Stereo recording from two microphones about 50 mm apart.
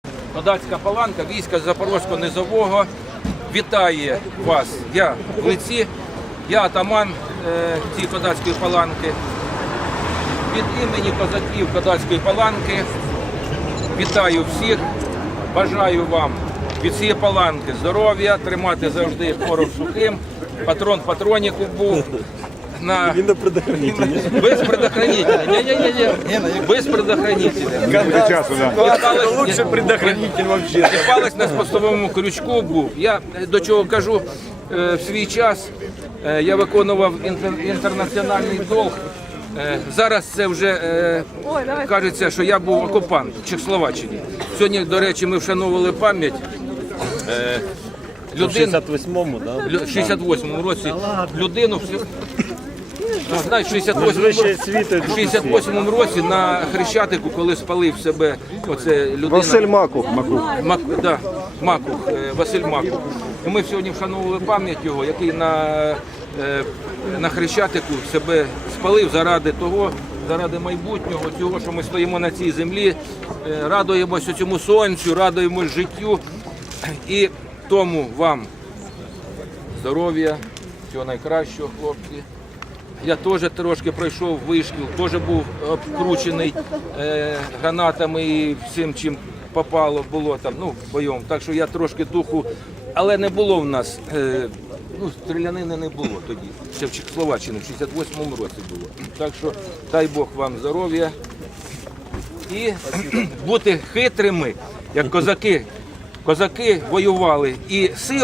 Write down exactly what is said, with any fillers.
Подільська Паланка, війська Запорозького низового вітає вас. Я в лиці, я атаман е, цієї Подільської Паланки. Від імені козаків Подільської Паланки вітаю всіх, бажаю вам від цієї Паланки здоров'я, тримати завжди порох сухим, патрон патроніку був. На... І на предохранителі. Без предохранителя. Ні-ні-ні. Без предохранителя. Лучше предохранитель вообще. Палець на спусковому крючку був. Я до чого кажу, в свій час я виконував інтернаціональний долг. Зараз це вже кажеться, що я був окупант в Чехословаччині. Сьогодні, до речі, ми вшановували пам'ять людину. В шістдесят восьмому, так? В шістдесят восьмому році людину. Знаєш, в шістдесят восьмому році на Хрещатику, коли спалив себе оце людина... Василь Макух. Мак, да, Макух, Василь Макух. І ми сьогодні вшановували пам'ять його, який на, на Хрещатику себе спалив заради того, заради майбутнього, цього, що ми стоїмо на цій землі, радуємося цьому сонцю, радуємося життю. І тому вам здоров'я, всього найкращого, хлопці. Я теж трошки пройшов вишкіл, теж був обкручений е, гранатами і всім, чим попало, було там, ну, бойом. Так що я трошки духу, але не було в нас, е, ну, стрілянини не було тоді, ще в Чехословаччині, в шістдесят восьмому році було. Так що дай Бог вам здоров'я і бути хитрими, як козаки. Козаки воювали і силою.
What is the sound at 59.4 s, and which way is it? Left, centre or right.
Speech, left.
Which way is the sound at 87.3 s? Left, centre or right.
Centre.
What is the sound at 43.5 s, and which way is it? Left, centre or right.
A man's voice, centre.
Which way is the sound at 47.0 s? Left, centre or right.
Centre.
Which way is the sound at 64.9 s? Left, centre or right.
Centre.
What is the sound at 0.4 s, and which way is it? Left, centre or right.
Speech, centre.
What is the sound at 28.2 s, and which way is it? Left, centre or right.
Speech, centre.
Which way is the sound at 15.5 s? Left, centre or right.
Centre.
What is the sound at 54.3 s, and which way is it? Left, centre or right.
Speech, centre.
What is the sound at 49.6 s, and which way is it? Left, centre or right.
A man's voice, centre.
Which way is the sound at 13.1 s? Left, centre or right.
Centre.